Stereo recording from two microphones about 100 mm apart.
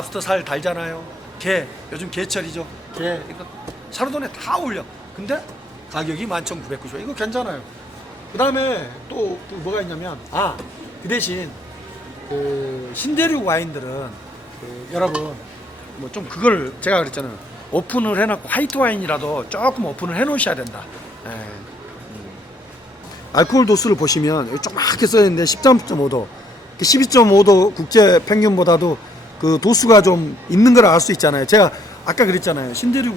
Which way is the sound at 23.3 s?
35° left (ahead or behind).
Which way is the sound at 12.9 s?
20° left (ahead or behind).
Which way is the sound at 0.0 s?
Centre (ahead or behind).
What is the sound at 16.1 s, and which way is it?
Speech, 15° left (ahead or behind).